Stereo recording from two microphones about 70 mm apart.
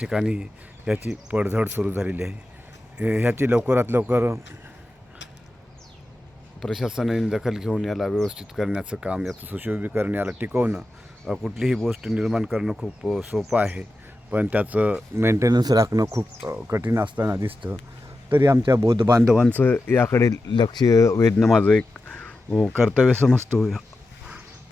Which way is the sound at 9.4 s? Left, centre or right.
Right.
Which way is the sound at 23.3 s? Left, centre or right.
Centre.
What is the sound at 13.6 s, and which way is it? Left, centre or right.
Speech, right.